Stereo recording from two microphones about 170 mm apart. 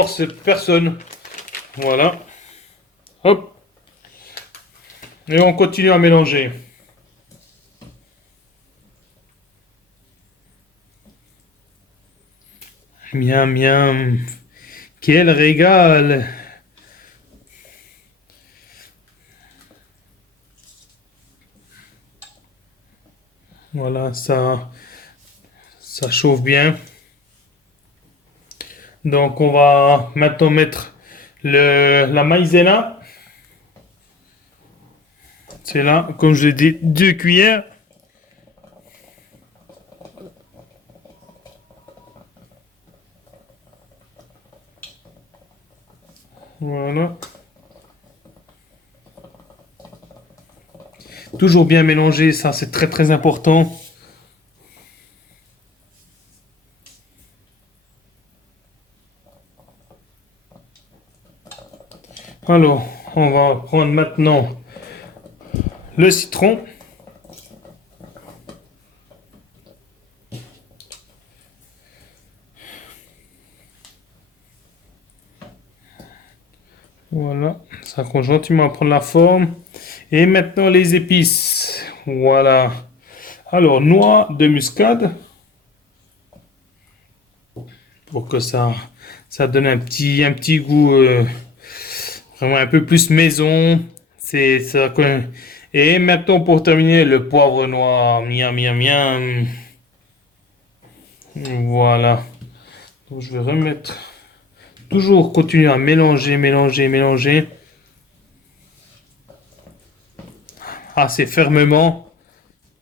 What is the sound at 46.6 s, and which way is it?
Speech, 65° left (ahead or behind).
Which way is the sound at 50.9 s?
65° left (ahead or behind).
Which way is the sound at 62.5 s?
55° left (ahead or behind).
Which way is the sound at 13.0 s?
55° left (ahead or behind).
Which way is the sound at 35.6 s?
55° left (ahead or behind).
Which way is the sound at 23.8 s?
60° left (ahead or behind).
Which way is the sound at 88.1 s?
65° left (ahead or behind).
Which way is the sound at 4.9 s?
70° left (ahead or behind).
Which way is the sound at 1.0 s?
55° left (ahead or behind).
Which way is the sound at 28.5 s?
55° left (ahead or behind).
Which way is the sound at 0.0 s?
70° left (ahead or behind).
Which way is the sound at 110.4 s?
60° left (ahead or behind).